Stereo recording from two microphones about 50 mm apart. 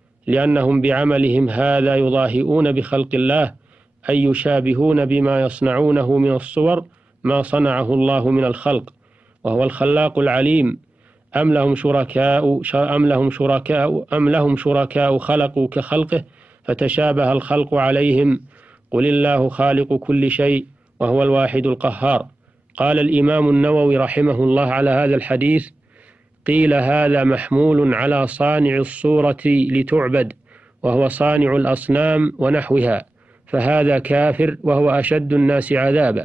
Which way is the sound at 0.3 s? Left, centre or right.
Right.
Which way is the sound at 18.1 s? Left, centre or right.
Right.